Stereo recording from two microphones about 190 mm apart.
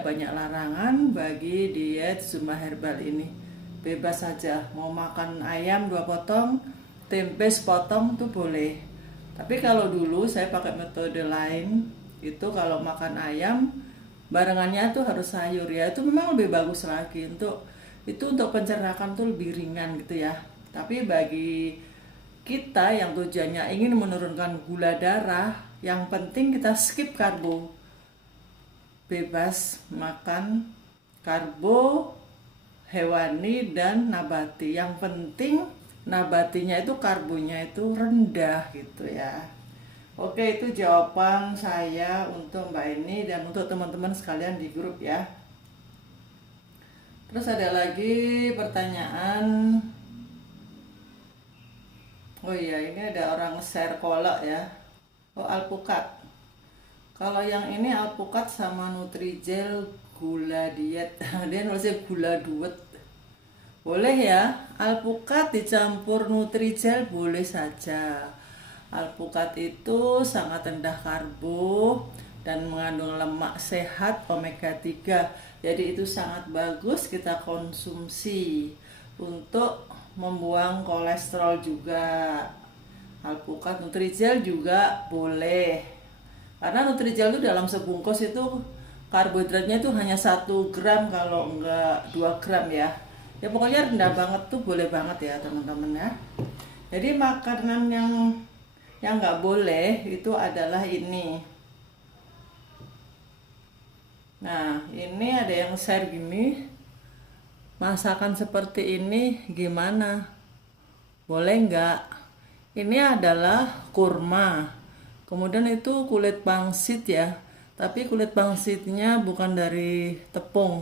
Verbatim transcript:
Banyak larangan bagi diet Zuma Herbal ini. Bebas saja, mau makan ayam dua potong, tempe sepotong tuh boleh. Tapi kalau dulu saya pakai metode lain, itu kalau makan ayam barengannya tuh harus sayur ya. Itu memang lebih bagus lagi, untuk itu untuk pencernaan tuh lebih ringan gitu ya. Tapi bagi kita yang tujuannya ingin menurunkan gula darah, yang penting kita skip karbo. Bebas makan karbo hewani dan nabati. Yang penting nabatinya itu karbonya itu rendah gitu ya. Oke, itu jawaban saya untuk Mbak ini dan untuk teman-teman sekalian di grup ya. Terus ada lagi pertanyaan. Oh iya, ini ada orang share kolak ya. Oh, alpukat. Kalau yang ini alpukat sama Nutrijel gula diet. Dia nulisnya gula duet. Boleh ya, alpukat dicampur Nutrijel boleh saja. Alpukat itu sangat rendah karbo dan mengandung lemak sehat omega tiga. Jadi itu sangat bagus kita konsumsi untuk membuang kolesterol juga. Alpukat, Nutrijel juga boleh. Karena Nutrijel itu dalam sebungkus itu karbohidratnya itu hanya satu gram kalau enggak dua gram ya. Ya pokoknya rendah banget tuh, boleh banget ya teman-teman ya. Jadi makanan yang yang enggak boleh itu adalah ini. Nah, ini ada yang share gini. Masakan seperti ini gimana? Boleh enggak? Ini adalah kurma. Kemudian itu kulit pangsit ya, tapi kulit pangsitnya bukan dari tepung,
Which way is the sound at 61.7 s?
55° right (ahead or behind).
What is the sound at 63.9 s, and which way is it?
Speech, 55° right (ahead or behind).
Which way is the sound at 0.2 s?
55° right (ahead or behind).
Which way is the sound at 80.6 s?
50° right (ahead or behind).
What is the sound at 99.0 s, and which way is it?
A woman's voice, 55° right (ahead or behind).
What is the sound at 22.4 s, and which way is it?
A woman's voice, 55° right (ahead or behind).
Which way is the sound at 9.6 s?
55° right (ahead or behind).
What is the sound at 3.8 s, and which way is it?
Speech, 55° right (ahead or behind).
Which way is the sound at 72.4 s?
55° right (ahead or behind).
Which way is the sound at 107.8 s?
60° right (ahead or behind).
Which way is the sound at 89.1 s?
55° right (ahead or behind).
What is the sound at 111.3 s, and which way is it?
Speech, 55° right (ahead or behind).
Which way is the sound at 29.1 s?
55° right (ahead or behind).